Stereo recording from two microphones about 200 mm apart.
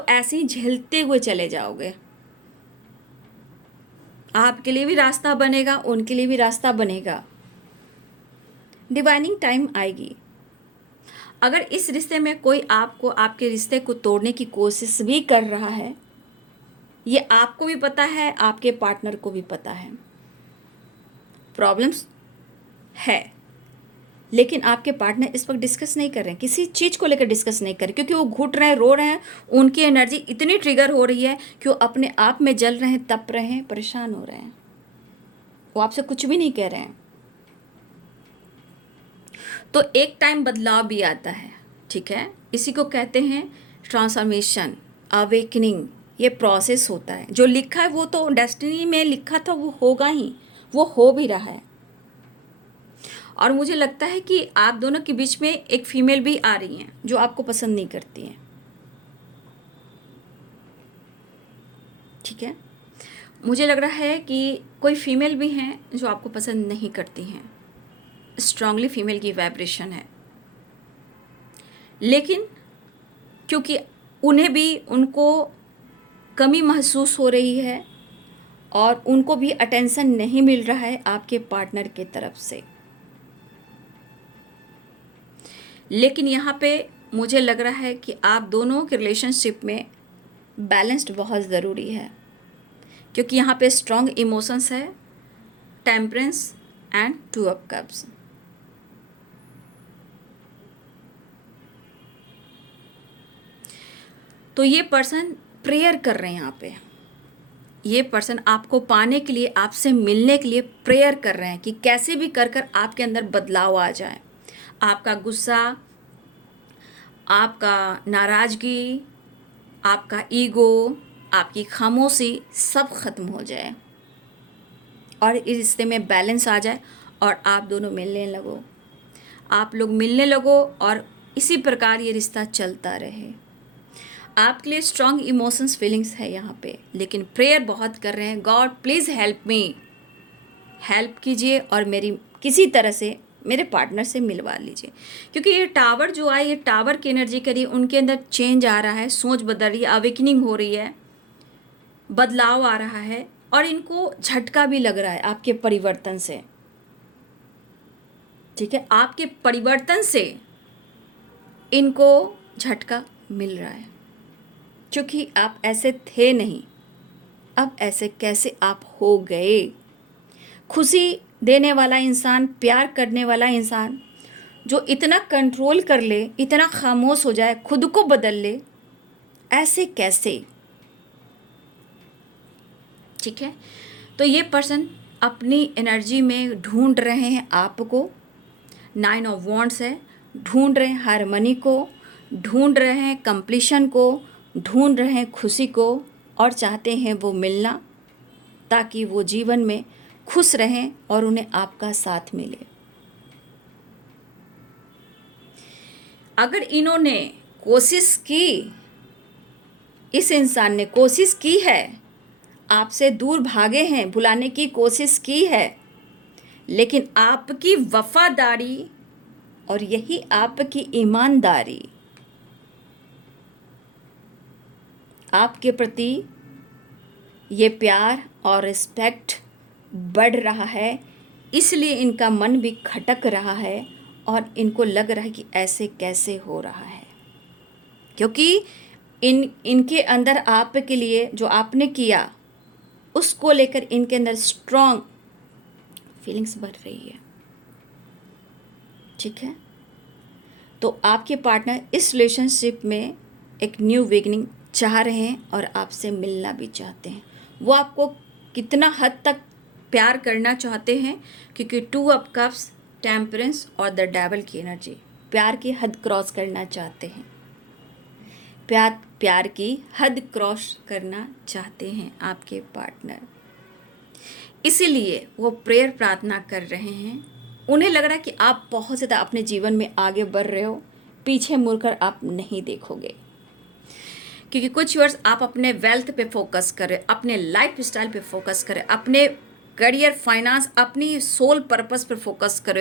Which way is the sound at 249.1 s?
35° right (ahead or behind).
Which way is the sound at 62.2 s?
35° right (ahead or behind).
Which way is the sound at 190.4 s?
35° right (ahead or behind).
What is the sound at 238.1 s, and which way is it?
A woman's voice, 40° right (ahead or behind).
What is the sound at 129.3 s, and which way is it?
A woman's voice, 50° right (ahead or behind).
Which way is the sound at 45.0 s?
45° right (ahead or behind).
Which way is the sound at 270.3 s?
35° right (ahead or behind).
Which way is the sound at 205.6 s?
40° right (ahead or behind).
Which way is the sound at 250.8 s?
35° right (ahead or behind).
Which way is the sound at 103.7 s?
45° right (ahead or behind).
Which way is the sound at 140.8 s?
55° right (ahead or behind).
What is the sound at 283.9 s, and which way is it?
A woman's voice, 45° right (ahead or behind).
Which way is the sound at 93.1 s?
50° right (ahead or behind).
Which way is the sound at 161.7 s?
60° right (ahead or behind).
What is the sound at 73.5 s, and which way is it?
A woman's voice, 50° right (ahead or behind).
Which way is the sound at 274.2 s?
45° right (ahead or behind).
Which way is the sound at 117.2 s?
65° right (ahead or behind).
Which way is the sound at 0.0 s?
45° right (ahead or behind).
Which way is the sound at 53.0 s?
40° right (ahead or behind).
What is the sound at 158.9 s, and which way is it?
Speech, 55° right (ahead or behind).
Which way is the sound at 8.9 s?
40° right (ahead or behind).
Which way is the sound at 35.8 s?
30° right (ahead or behind).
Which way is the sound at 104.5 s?
55° right (ahead or behind).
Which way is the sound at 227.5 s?
35° right (ahead or behind).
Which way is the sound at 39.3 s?
40° right (ahead or behind).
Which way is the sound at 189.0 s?
60° right (ahead or behind).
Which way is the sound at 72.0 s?
50° right (ahead or behind).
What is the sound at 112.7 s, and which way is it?
Speech, 45° right (ahead or behind).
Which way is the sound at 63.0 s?
45° right (ahead or behind).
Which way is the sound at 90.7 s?
40° right (ahead or behind).